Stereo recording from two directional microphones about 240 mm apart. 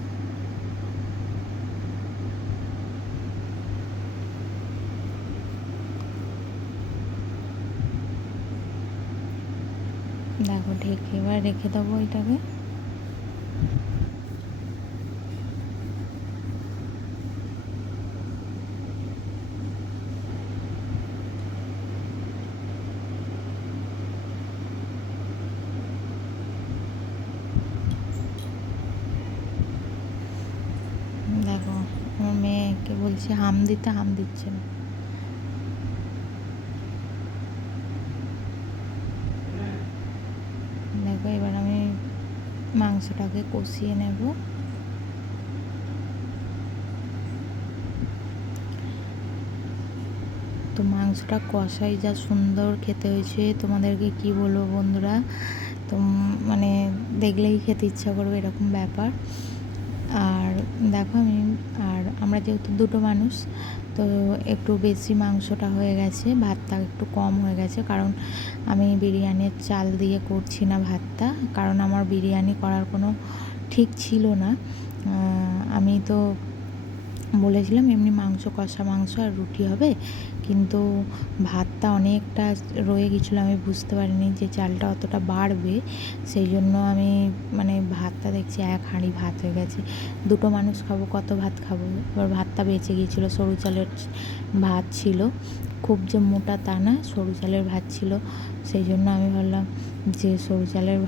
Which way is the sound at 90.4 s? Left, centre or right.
Left.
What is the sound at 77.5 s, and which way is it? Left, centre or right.
Speech, left.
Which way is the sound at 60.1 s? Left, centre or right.
Left.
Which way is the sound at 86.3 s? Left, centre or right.
Left.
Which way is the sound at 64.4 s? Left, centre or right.
Left.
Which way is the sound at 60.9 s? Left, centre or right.
Left.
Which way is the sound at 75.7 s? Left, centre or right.
Left.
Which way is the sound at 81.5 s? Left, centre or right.
Left.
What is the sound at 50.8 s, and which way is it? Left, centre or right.
Speech, left.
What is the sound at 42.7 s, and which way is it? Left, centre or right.
Speech, left.